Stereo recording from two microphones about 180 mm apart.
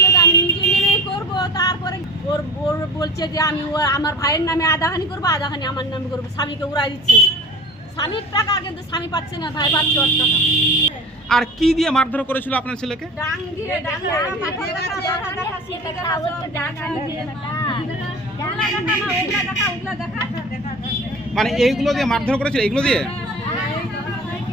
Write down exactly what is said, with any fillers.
আমি নিজে নেমে করবো, তারপরে ওর ওর বলছে যে আমি আমার ভাইয়ের নামে আধাখানি করবো, আধাখানি আমার নামে করবো। স্বামীকে উড়াই দিচ্ছে, স্বামীর টাকা কিন্তু স্বামী পাচ্ছে না, ভাই পাচ্ছে ওর টাকা। আর কি দিয়ে মারধর করেছিল আপনার ছেলেকে? ডাং দিয়ে, ডাং দিয়ে মানে এইগুলো দিয়ে মারধর করেছিল, এইগুলো দিয়ে?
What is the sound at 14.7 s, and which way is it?
Speech, 65° left (ahead or behind).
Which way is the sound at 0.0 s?
20° left (ahead or behind).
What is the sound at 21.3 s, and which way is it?
A man's voice, centre (ahead or behind).